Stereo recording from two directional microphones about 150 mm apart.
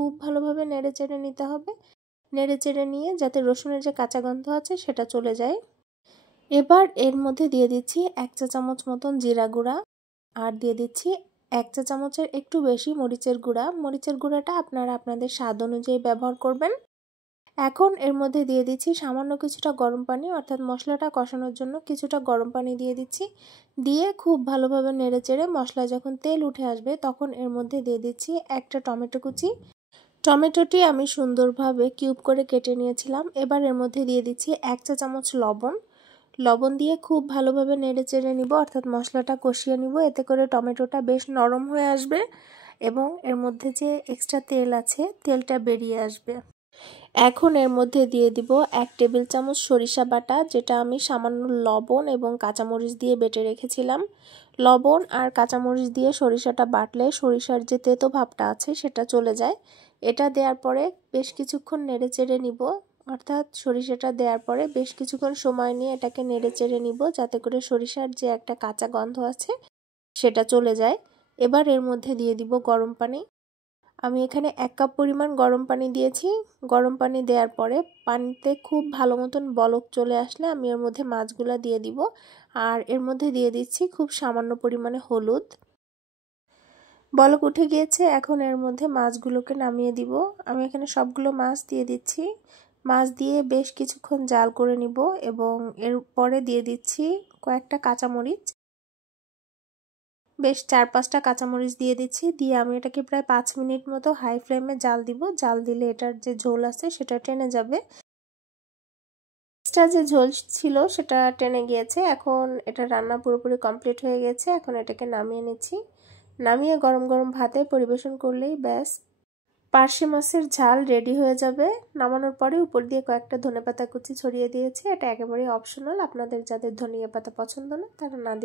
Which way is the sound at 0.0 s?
25° right (ahead or behind).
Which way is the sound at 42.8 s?
30° right (ahead or behind).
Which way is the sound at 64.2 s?
25° right (ahead or behind).